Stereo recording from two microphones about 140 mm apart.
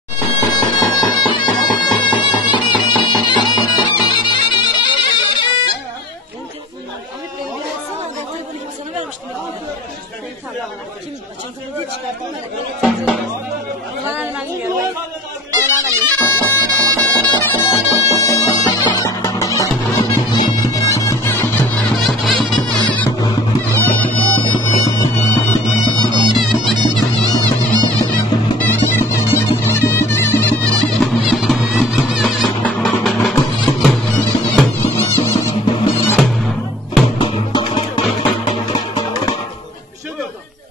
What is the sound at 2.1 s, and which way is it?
Bagpipes, 35° left (ahead or behind).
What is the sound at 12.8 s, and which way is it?
Music, centre (ahead or behind).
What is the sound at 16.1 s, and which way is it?
Bagpipes, 15° left (ahead or behind).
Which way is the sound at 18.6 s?
30° left (ahead or behind).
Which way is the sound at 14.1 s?
15° right (ahead or behind).